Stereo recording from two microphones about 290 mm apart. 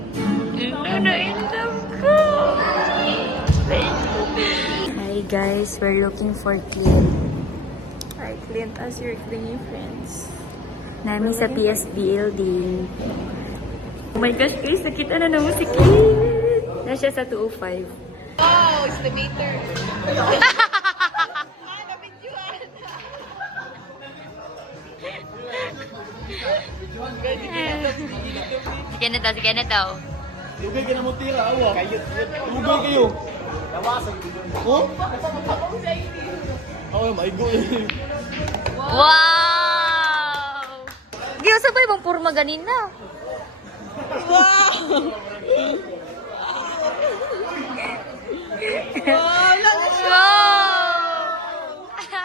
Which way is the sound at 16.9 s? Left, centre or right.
Centre.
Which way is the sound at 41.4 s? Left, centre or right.
Centre.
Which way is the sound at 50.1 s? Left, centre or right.
Centre.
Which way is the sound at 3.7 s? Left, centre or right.
Centre.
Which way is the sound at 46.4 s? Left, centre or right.
Centre.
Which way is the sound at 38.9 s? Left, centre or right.
Centre.